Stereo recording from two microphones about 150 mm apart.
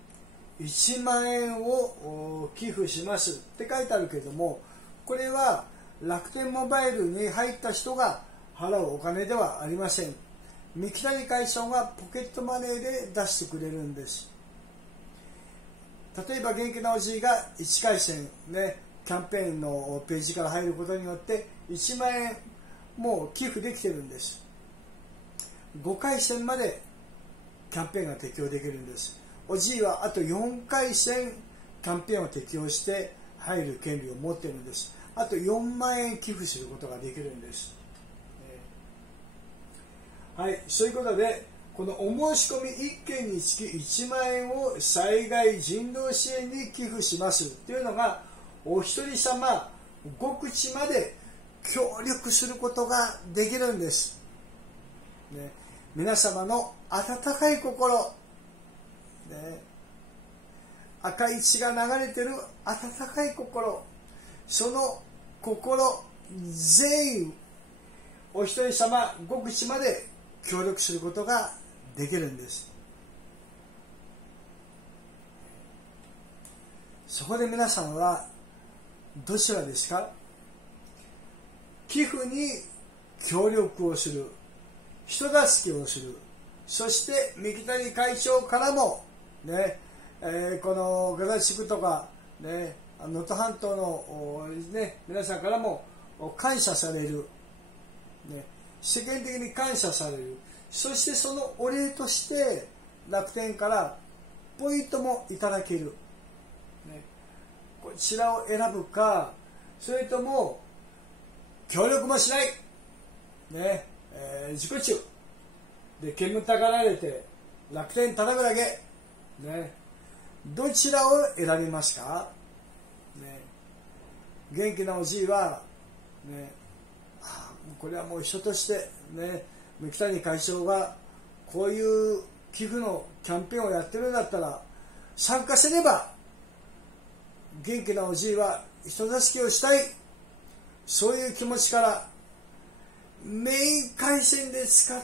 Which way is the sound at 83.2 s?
25° left (ahead or behind).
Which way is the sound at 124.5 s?
20° left (ahead or behind).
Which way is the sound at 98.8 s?
25° left (ahead or behind).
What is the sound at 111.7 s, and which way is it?
Speech, 30° left (ahead or behind).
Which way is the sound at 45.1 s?
15° left (ahead or behind).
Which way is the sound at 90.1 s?
25° left (ahead or behind).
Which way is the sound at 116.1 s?
25° left (ahead or behind).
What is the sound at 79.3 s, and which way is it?
Speech, 25° left (ahead or behind).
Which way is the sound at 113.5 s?
30° left (ahead or behind).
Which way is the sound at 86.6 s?
25° left (ahead or behind).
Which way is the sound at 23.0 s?
20° left (ahead or behind).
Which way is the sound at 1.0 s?
25° left (ahead or behind).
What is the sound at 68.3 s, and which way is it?
Speech, 20° left (ahead or behind).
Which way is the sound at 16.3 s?
20° left (ahead or behind).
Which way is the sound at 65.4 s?
20° left (ahead or behind).